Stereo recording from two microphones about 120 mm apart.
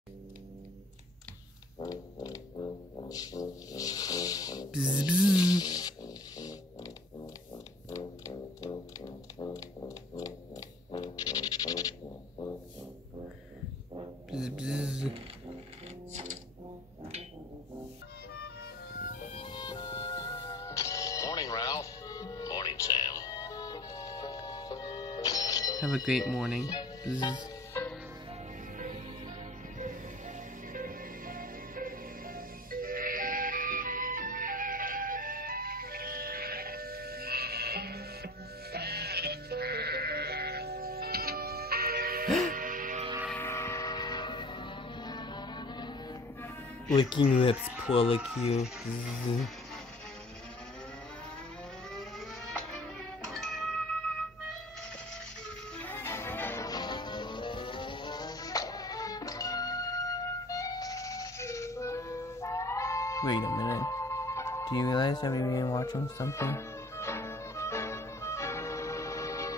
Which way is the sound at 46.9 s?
40° left (ahead or behind).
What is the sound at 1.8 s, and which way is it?
Music, 30° left (ahead or behind).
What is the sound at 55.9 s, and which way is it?
Music, 20° left (ahead or behind).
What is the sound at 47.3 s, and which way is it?
Speech, 50° left (ahead or behind).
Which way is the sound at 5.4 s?
35° left (ahead or behind).